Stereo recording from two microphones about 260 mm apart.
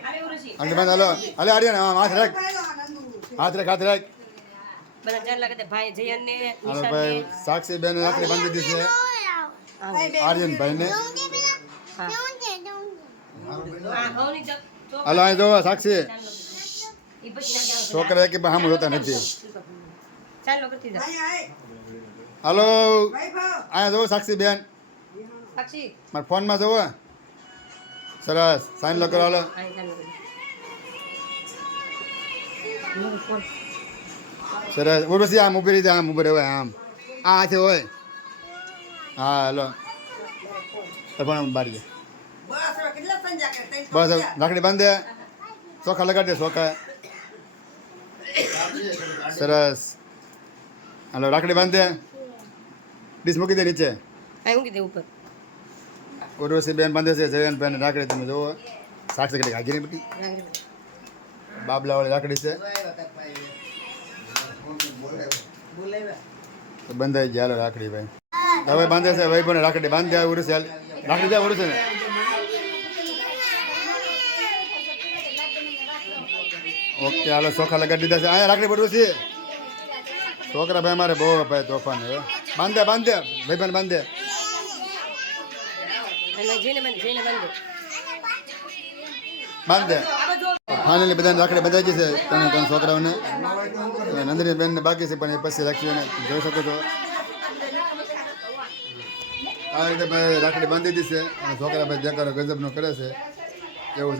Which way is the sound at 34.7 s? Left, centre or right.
Centre.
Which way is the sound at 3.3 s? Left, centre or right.
Centre.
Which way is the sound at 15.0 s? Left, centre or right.
Centre.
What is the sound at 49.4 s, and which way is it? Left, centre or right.
Speech, centre.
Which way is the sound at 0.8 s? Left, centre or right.
Centre.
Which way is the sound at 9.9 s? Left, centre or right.
Left.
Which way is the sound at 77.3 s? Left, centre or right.
Centre.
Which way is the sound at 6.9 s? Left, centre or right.
Centre.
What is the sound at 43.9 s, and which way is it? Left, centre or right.
Speech, centre.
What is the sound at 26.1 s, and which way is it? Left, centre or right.
A man's voice, centre.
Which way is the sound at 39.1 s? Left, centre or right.
Centre.